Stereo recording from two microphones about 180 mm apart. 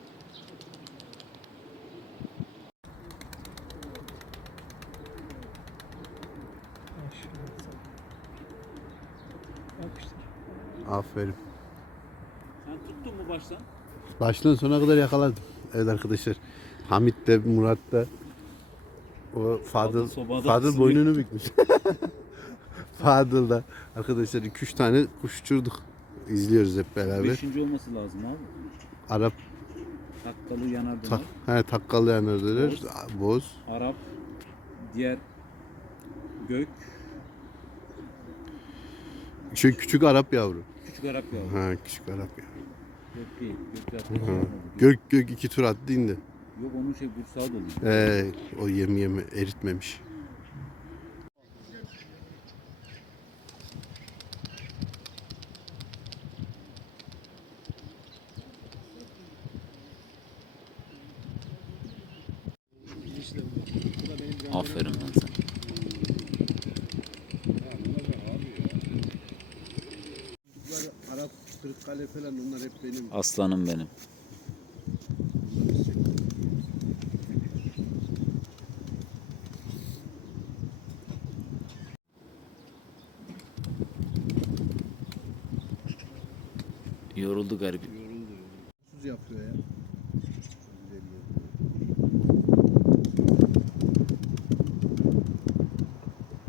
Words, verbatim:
Aferin. Sen tuttun mu baştan? Baştan sona kadar yakaladım. Evet arkadaşlar. Hamit de Murat da o Fadıl Fadıl boynunu bükmüş. Fadıl da arkadaşlar iki üç tane kuş uçurduk. İzliyoruz hep beraber. Beşinci olması lazım abi. Arap takkalı yanar döner. Ta, he takkalı yanar döner. Boz, boz. Arap, diğer gök. Şu küçük Arap yavru. Küçük Arap yavru. Ha küçük Arap yavru. Gök değil. Gök, gök, gök iki tur attı indi. Yok onun şey Bursa'a dolu. Ee, o yemi yemi eritmemiş. Aferin lan sen. Arap, Kırıkkale falan onlar hep benim. Aslanım benim. Yoruldu garibim. Yoruldu. Sus yapıyor ya.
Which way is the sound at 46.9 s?
65° left (ahead or behind).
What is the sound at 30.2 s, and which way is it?
Speech, 60° left (ahead or behind).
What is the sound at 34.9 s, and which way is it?
Speech, 65° left (ahead or behind).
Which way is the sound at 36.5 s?
60° left (ahead or behind).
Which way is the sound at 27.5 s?
65° left (ahead or behind).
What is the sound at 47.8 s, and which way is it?
Speech, 5° left (ahead or behind).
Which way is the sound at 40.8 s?
60° left (ahead or behind).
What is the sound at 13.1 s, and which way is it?
Bird, 55° left (ahead or behind).